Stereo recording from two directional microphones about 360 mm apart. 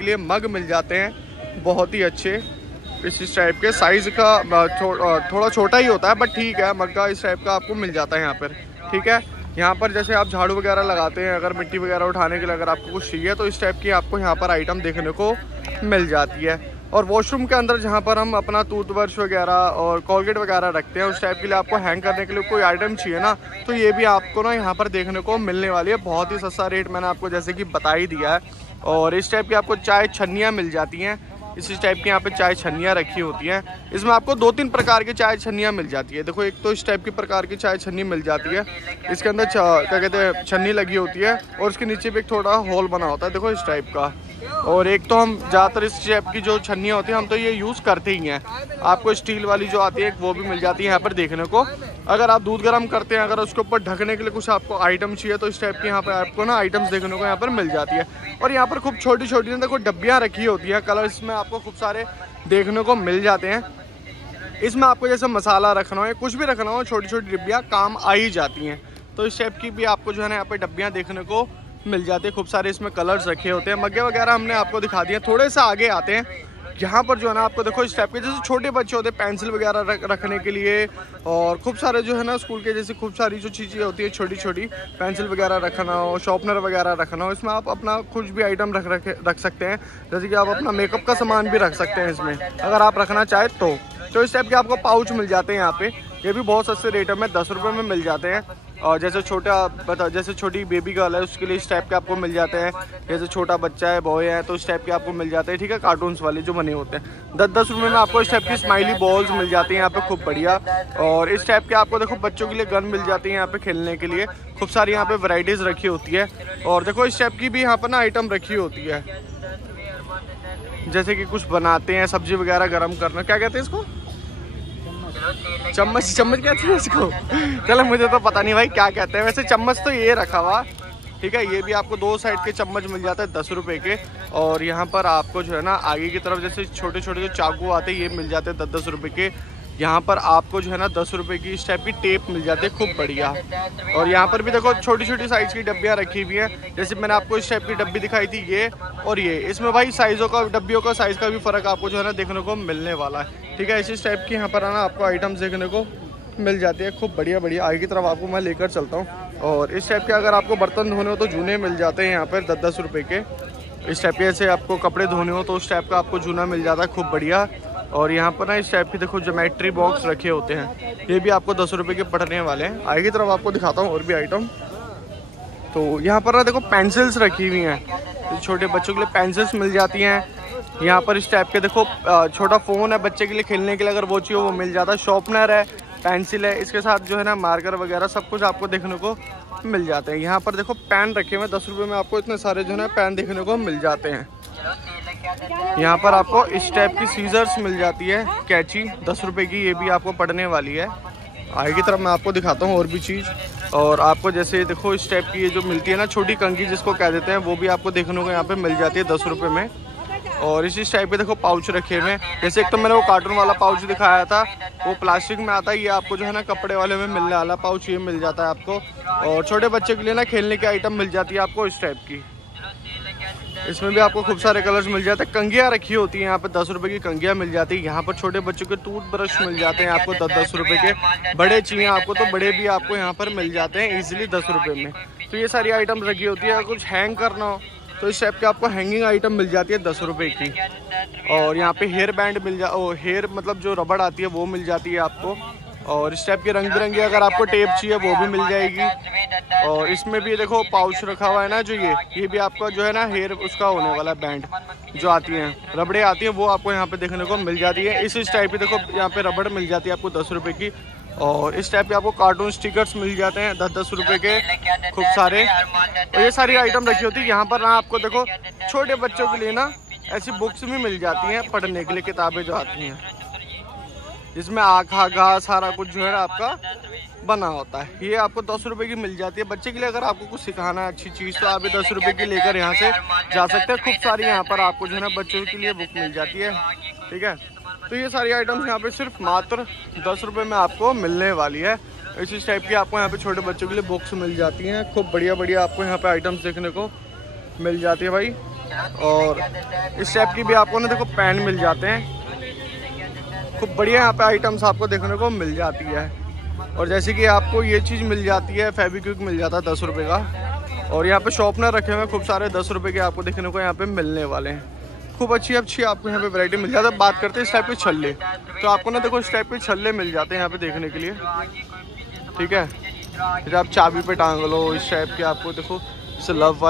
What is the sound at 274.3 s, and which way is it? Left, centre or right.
Speech, centre.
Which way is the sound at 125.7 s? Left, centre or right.
Centre.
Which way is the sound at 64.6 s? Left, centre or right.
Centre.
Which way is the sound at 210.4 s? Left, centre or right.
Centre.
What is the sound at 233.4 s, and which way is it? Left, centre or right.
Speech, centre.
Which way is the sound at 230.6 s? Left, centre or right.
Right.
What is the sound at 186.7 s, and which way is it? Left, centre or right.
Speech, centre.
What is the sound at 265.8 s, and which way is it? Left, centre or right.
Speech, right.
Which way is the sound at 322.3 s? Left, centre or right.
Centre.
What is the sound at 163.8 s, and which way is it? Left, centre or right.
Speech, centre.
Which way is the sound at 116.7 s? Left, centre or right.
Centre.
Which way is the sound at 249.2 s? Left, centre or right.
Centre.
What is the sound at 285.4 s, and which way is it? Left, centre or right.
Speech, right.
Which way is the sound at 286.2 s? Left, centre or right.
Centre.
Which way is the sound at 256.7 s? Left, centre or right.
Centre.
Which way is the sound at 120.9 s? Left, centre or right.
Centre.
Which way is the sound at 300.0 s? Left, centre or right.
Centre.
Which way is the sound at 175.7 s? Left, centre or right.
Centre.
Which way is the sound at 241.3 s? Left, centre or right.
Centre.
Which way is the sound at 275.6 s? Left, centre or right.
Centre.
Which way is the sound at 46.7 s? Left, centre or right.
Centre.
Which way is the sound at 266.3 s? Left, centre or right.
Centre.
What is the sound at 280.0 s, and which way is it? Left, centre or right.
Speech, centre.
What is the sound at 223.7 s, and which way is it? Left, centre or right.
Speech, centre.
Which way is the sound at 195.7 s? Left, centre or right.
Centre.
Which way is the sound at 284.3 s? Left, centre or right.
Centre.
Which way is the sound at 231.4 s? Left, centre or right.
Centre.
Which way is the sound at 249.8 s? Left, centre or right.
Centre.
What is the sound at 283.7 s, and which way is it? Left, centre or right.
Speech, right.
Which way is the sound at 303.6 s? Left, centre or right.
Centre.